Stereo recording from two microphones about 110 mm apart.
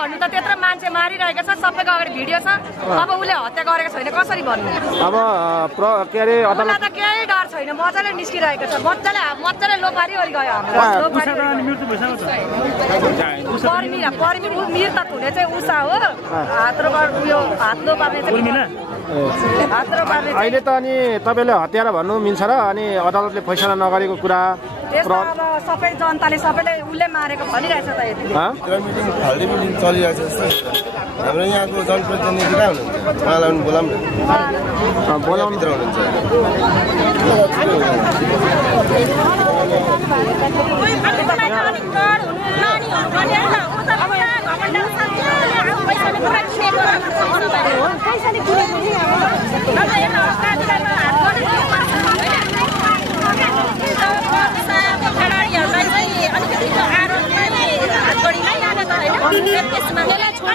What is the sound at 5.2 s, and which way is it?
Speech, 45° right (ahead or behind).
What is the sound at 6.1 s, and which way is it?
Speech, 20° right (ahead or behind).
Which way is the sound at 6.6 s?
Centre (ahead or behind).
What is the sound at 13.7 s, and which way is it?
Speech, 15° left (ahead or behind).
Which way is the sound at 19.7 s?
20° left (ahead or behind).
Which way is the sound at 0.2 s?
10° left (ahead or behind).